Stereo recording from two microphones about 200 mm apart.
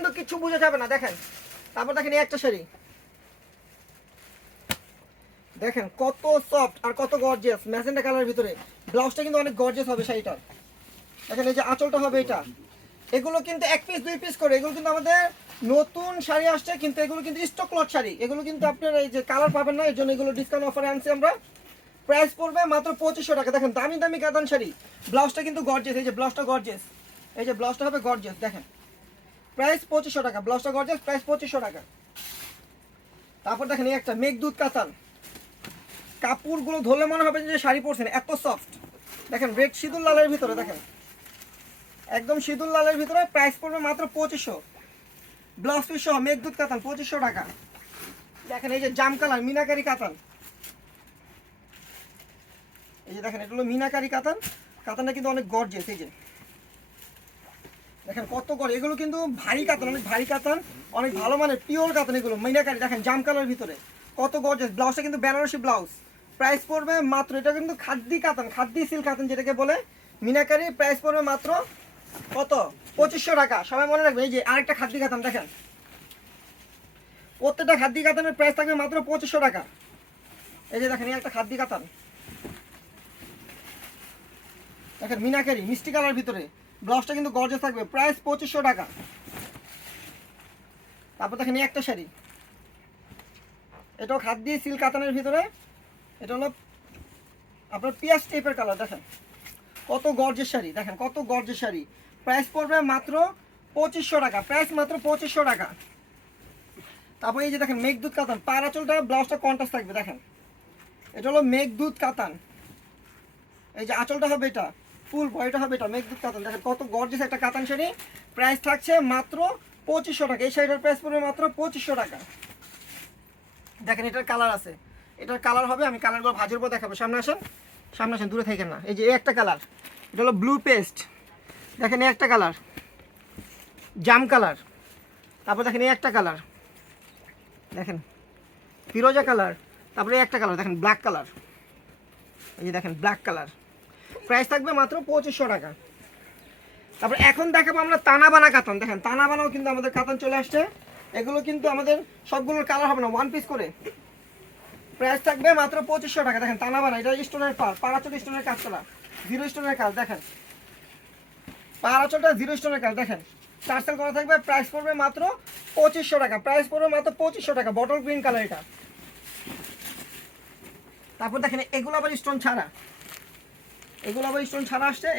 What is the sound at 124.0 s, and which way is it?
Speech, 5° right (ahead or behind).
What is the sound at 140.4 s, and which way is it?
Speech, centre (ahead or behind).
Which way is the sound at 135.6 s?
35° right (ahead or behind).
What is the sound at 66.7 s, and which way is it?
Speech, centre (ahead or behind).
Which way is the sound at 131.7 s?
10° right (ahead or behind).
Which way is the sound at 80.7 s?
5° left (ahead or behind).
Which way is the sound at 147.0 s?
20° right (ahead or behind).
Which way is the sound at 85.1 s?
5° left (ahead or behind).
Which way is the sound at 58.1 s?
10° left (ahead or behind).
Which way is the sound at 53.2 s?
5° left (ahead or behind).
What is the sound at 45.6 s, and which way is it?
A man's voice, 10° right (ahead or behind).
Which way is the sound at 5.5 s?
10° left (ahead or behind).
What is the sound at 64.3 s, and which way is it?
Speech, 5° left (ahead or behind).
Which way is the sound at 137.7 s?
10° left (ahead or behind).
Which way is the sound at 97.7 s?
10° left (ahead or behind).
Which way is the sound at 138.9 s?
Centre (ahead or behind).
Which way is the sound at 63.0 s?
5° left (ahead or behind).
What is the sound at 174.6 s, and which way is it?
Speech, 5° left (ahead or behind).